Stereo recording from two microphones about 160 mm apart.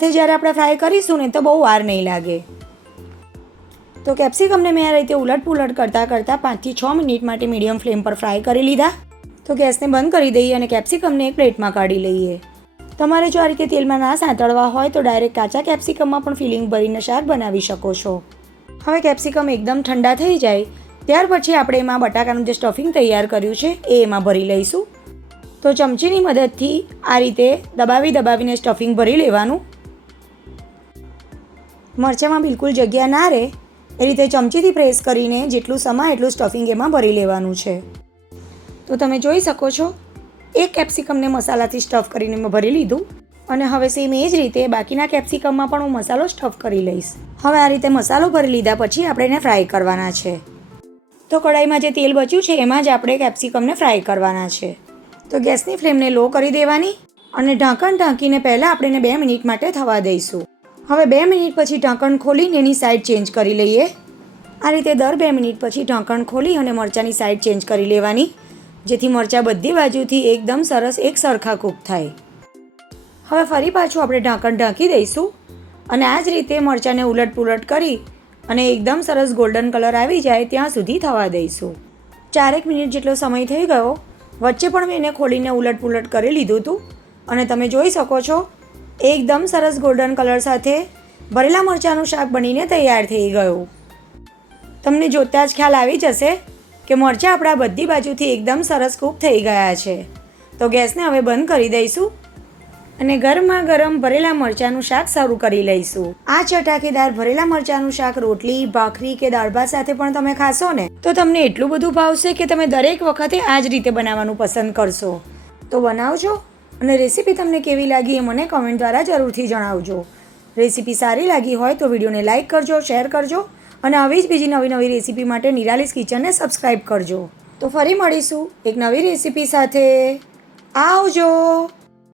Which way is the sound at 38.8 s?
10° right (ahead or behind).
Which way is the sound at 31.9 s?
20° right (ahead or behind).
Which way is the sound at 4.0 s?
15° right (ahead or behind).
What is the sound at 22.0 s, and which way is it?
A woman's voice, 15° right (ahead or behind).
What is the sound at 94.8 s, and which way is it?
A woman's voice, 10° right (ahead or behind).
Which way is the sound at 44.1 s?
10° right (ahead or behind).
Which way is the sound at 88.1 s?
15° right (ahead or behind).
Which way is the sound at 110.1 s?
15° right (ahead or behind).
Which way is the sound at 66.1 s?
10° right (ahead or behind).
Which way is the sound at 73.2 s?
15° right (ahead or behind).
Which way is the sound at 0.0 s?
15° right (ahead or behind).